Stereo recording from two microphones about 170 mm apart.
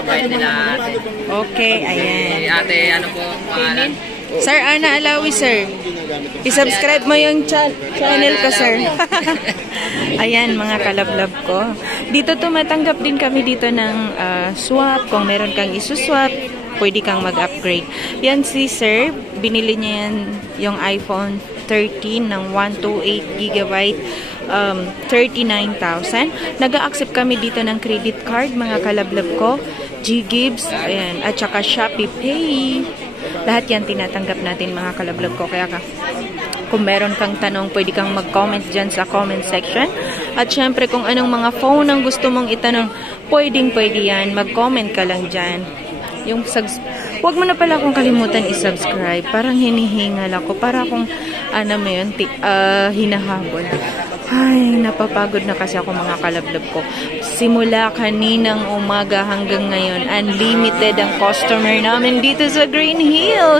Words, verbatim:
Nila ate. Okay, ayan. Si ate, ano po pangalan? Sir Ana Alawi, sir. I-subscribe mo yung cha channel ko, sir. Ayan, mga kalablab ko. Dito tumatanggap din kami dito ng uh, swap. Kung meron kang isuswap, pwede kang mag-upgrade. Yan si sir, binili niya yan yung iPhone thirteen ng one twenty-eight gigabyte. Um, thirty-nine thousand. Nag-a-accept kami dito ng credit card, mga kalablab ko. G-Gibbs, ayan, at saka Shopee Pay. Lahat yan tinatanggap natin, mga kalablab ko. Kaya ka, kung meron kang tanong, pwede kang mag-comment dyan sa comment section. At syempre, kung anong mga phone ang gusto mong itanong, pwedeng pwede yan. Mag-comment ka lang dyan. Yung Huwag mo na pala akong kalimutan i-subscribe. Parang hinihingal ako. Para akong, ano mo yun, uh, hinahabol. Ay, napapagod na kasi ako, mga kalablab ko. Simula kaninang umaga hanggang ngayon, unlimited ang customer namin dito sa Green Hills.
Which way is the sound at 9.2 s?
Centre (ahead or behind).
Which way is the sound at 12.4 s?
Centre (ahead or behind).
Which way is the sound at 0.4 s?
Centre (ahead or behind).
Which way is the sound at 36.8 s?
10° right (ahead or behind).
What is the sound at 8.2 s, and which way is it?
A woman's voice, centre (ahead or behind).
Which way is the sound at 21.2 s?
Centre (ahead or behind).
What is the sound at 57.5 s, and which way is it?
Speech, 5° right (ahead or behind).